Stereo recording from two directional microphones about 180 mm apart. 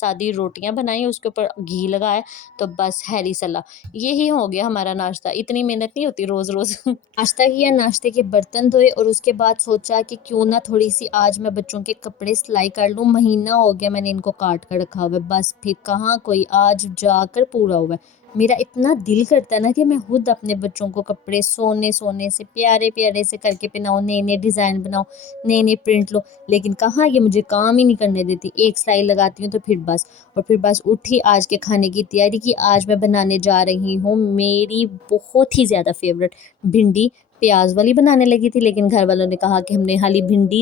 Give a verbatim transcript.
सादी रोटियां बनाई, उसके ऊपर घी लगाया, तो बस हैरी सलाह यही हो गया हमारा नाश्ता। इतनी मेहनत नहीं होती रोज़ रोज़। नाश्ता किया, नाश्ते के बर्तन धोए और उसके बाद सोचा कि क्यों ना थोड़ी सी आज मैं बच्चों के कपड़े सिलाई कर लूँ। महीना हो गया मैंने इनको काट कर रखा हुआ है, बस फिर कहाँ कोई आज जाकर पूरा हुआ है। मेरा इतना दिल करता है ना कि मैं खुद अपने बच्चों को कपड़े सोने सोने से प्यारे प्यारे से करके पहनाऊँ, नए नए डिज़ाइन बनाऊँ, नए नए प्रिंट लो, लेकिन कहाँ ये मुझे काम ही नहीं करने देती। एक सिलाई लगाती हूँ तो फिर बस और फिर बस उठी आज के खाने की तैयारी की। आज मैं बनाने जा रही हूँ मेरी बहुत ही ज़्यादा फेवरेट भिंडी प्याज वाली बनाने लगी थी, लेकिन घर वालों ने कहा कि हमने खाली भिंडी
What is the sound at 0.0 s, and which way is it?
A woman's voice, 40° left (ahead or behind).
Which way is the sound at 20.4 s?
40° left (ahead or behind).